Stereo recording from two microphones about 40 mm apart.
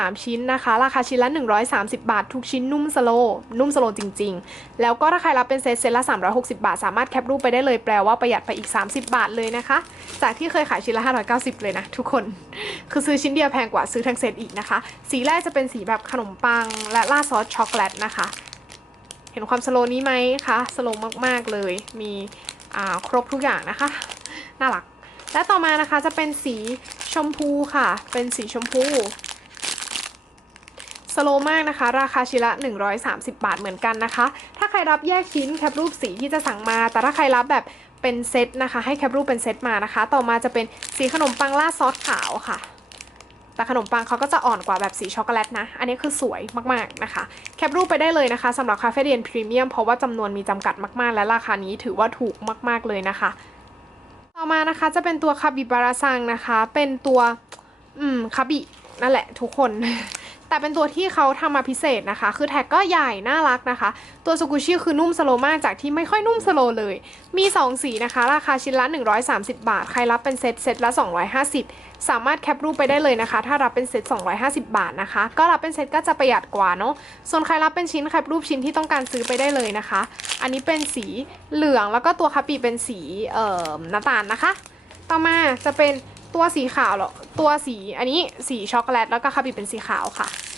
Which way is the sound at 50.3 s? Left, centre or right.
Right.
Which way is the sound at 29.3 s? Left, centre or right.
Centre.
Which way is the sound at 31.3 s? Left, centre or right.
Centre.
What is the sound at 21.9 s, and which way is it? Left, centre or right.
Speech, centre.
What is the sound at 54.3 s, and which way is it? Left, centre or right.
A woman's voice, centre.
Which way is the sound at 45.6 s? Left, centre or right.
Right.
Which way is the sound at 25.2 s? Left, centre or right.
Centre.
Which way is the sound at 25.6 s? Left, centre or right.
Right.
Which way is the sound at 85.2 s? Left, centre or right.
Right.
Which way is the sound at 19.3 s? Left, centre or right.
Centre.